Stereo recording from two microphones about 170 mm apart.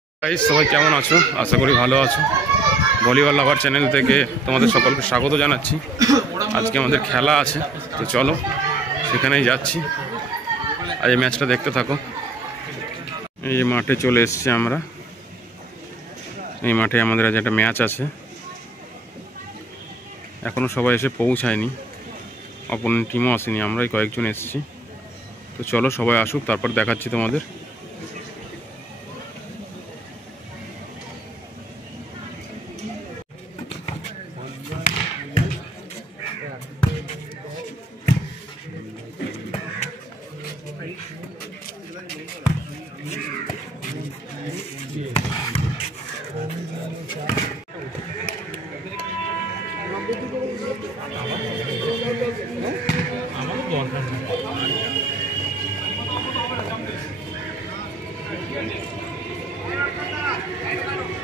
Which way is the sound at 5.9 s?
20° right (ahead or behind).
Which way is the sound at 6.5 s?
10° left (ahead or behind).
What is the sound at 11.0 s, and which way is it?
Speech, 5° left (ahead or behind).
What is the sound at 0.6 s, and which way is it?
Speech, 5° left (ahead or behind).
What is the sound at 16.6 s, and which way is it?
Speech, 10° left (ahead or behind).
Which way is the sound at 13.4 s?
15° left (ahead or behind).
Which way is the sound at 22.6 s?
10° left (ahead or behind).